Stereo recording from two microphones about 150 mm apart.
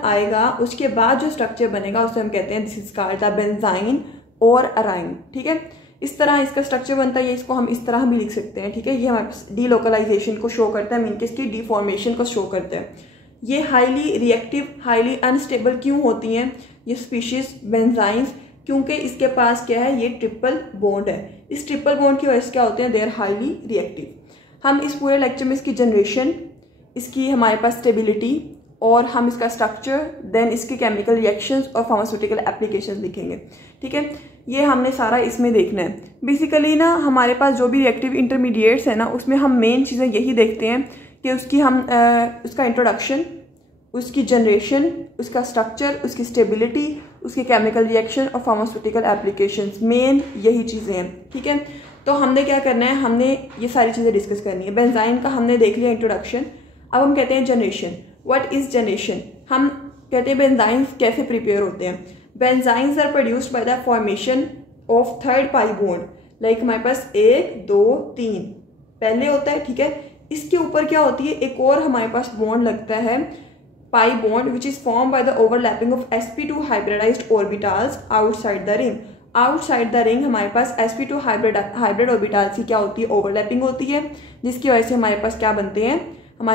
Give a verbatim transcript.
आएगा उसके बाद जो स्ट्रक्चर बनेगा उसे हम कहते हैं this is called the benzene और अराइन। ठीक है, इस तरह इसका स्ट्रक्चर बनता है। इसको हम इस तरह भी लिख सकते हैं। ठीक है, ये हमारे डीलोकलाइजेशन को शो करता है, मीन कि इसकी डिफॉर्मेशन को शो करता है। ये हाईली रिएक्टिव, हाईली अनस्टेबल क्यों होती हैं ये स्पीशीज बेंजाइन्स? क्योंकि इसके पास क्या है, ये ट्रिपल बॉन्ड है। इस ट्रिपल बॉन्ड की वजह से क्या होते हैं, दे आर हाईली रिएक्टिव। हम इस पूरे लेक्चर में इसकी जनरेशन, इसकी हमारे पास स्टेबिलिटी और हम इसका स्ट्रक्चर, देन इसके केमिकल रिएक्शंस और फार्मास्यूटिकल एप्लीकेशंस लिखेंगे। ठीक है, ये हमने सारा इसमें देखना है। बेसिकली ना हमारे पास जो भी रिएक्टिव इंटरमीडिएट्स है ना, उसमें हम मेन चीज़ें यही देखते हैं कि उसकी हम आ, उसका इंट्रोडक्शन, उसकी जनरेशन, उसका स्ट्रक्चर, उसकी स्टेबिलिटी, उसके केमिकल रिएक्शन और फार्मास्यूटिकल एप्लीकेशंस, मेन यही चीज़ें हैं। ठीक है, तो हमने क्या करना है, हमने ये सारी चीज़ें डिस्कस करनी है। बेंजाइन का हमने देख लिया इंट्रोडक्शन। अब हम कहते हैं जनरेशन। What is generation? हम कहते हैं बेंजाइन्स कैसे प्रिपेयर होते हैं। बेंजाइन्स are produced by the formation of third pi bond. Like हमारे पास एक, दो, तीन पहले होता है। ठीक है, इसके ऊपर क्या होती है, एक और हमारे पास बॉन्ड लगता है, pi bond, which is form by the overlapping of S P to hybridised orbitals outside the ring. Outside the ring हमारे पास S P to hybrid hybrid orbitals की क्या होती है, ओवरलैपिंग होती है, जिसकी वजह से हमारे पास क्या बनते हैं,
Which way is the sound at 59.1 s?
50° left (ahead or behind).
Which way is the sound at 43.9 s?
30° left (ahead or behind).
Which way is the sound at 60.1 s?
40° left (ahead or behind).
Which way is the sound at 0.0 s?
45° left (ahead or behind).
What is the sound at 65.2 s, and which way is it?
A woman's voice, 40° left (ahead or behind).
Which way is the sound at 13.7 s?
50° left (ahead or behind).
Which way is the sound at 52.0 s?
45° left (ahead or behind).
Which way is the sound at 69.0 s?
40° left (ahead or behind).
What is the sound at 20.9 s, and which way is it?
Speech, 45° left (ahead or behind).